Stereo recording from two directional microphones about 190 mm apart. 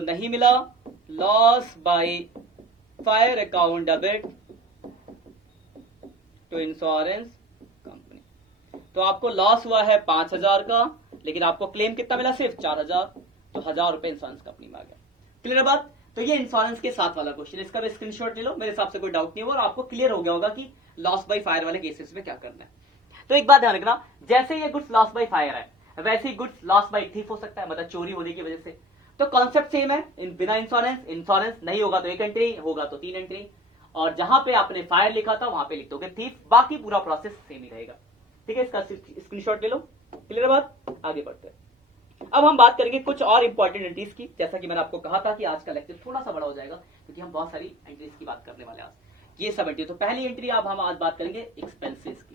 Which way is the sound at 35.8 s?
15° right (ahead or behind).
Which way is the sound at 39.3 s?
35° right (ahead or behind).